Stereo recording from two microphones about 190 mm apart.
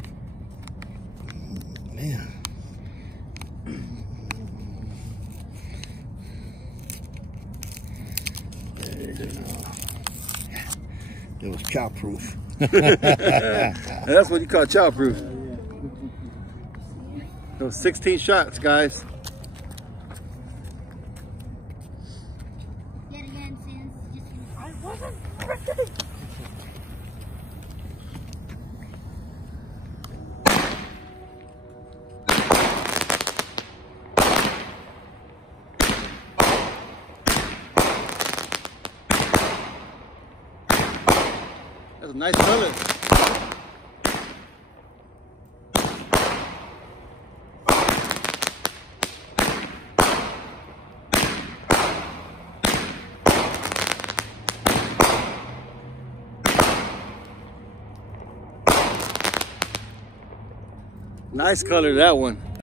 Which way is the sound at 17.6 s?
15° right (ahead or behind).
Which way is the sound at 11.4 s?
55° right (ahead or behind).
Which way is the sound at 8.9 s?
50° right (ahead or behind).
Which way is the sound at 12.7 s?
20° right (ahead or behind).